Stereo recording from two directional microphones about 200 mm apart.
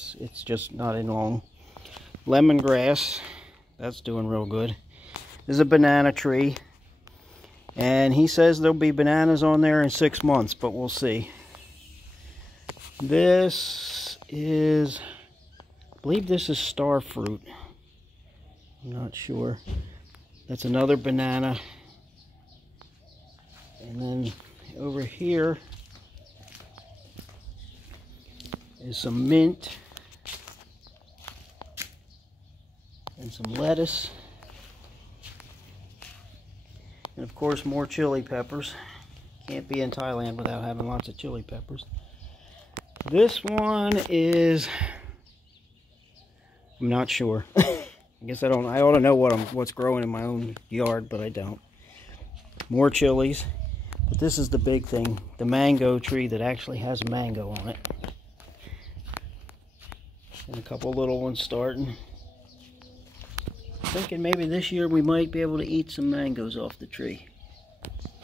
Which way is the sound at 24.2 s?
10° right (ahead or behind).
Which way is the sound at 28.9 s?
5° right (ahead or behind).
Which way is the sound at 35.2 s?
5° right (ahead or behind).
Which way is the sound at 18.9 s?
15° right (ahead or behind).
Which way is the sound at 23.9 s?
20° right (ahead or behind).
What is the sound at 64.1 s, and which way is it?
Speech, centre (ahead or behind).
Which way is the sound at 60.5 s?
Centre (ahead or behind).